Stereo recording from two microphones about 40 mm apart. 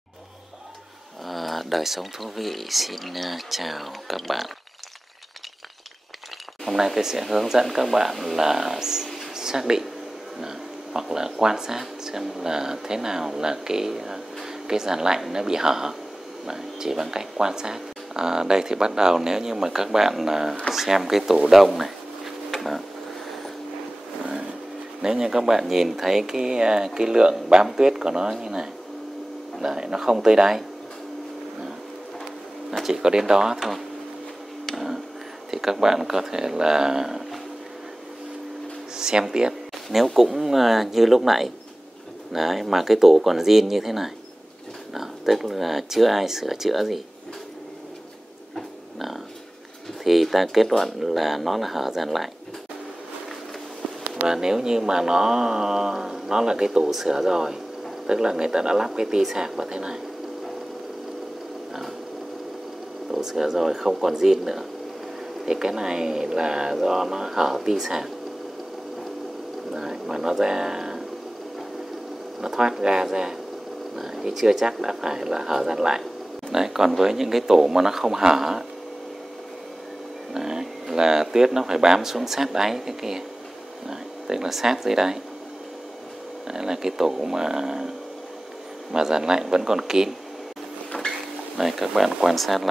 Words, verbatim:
À, đời sống thú vị xin uh, chào các bạn. Hôm nay tôi sẽ hướng dẫn các bạn là xác định uh, hoặc là quan sát xem là thế nào là cái uh, cái giàn lạnh nó bị hở. Đấy, chỉ bằng cách quan sát. À, đây thì bắt đầu nếu như mà các bạn uh, xem cái tủ đông này. Đó. Đấy. Nếu như các bạn nhìn thấy cái uh, cái lượng bám tuyết của nó như này. Đấy, nó không tới đáy. Nó chỉ có đến đó thôi. Đó. Thì các bạn có thể là xem tiếp. Nếu cũng uh, như lúc nãy đấy, mà cái tủ còn zin như thế này. Đó, tức là chưa ai sửa chữa gì. Đó. Thì ta kết luận là nó là hở giàn lạnh. Và nếu như mà nó nó là cái tủ sửa rồi, tức là người ta đã lắp cái ti sạc vào thế này. Đó. Tủ sửa rồi không còn zin nữa, thì cái này là do nó hở ti sạc. Đấy, mà nó ra nó thoát ga ra. Đấy, thì chưa chắc đã phải là hở giàn lạnh. Đấy, còn với những cái tủ mà nó không hở, đấy, là tuyết nó phải bám xuống sát đáy cái kia. Đấy, tức là sát dưới đáy. Đấy là cái tủ mà mà giàn lạnh vẫn còn kín. Đây các bạn quan sát lại.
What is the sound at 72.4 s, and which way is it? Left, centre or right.
Speech, centre.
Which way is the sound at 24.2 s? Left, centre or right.
Right.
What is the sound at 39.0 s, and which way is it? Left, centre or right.
Speech, centre.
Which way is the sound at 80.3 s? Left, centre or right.
Centre.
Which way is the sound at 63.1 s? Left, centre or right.
Centre.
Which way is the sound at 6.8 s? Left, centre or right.
Centre.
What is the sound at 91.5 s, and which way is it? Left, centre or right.
Speech, centre.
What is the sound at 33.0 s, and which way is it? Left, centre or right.
Speech, centre.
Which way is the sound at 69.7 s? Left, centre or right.
Centre.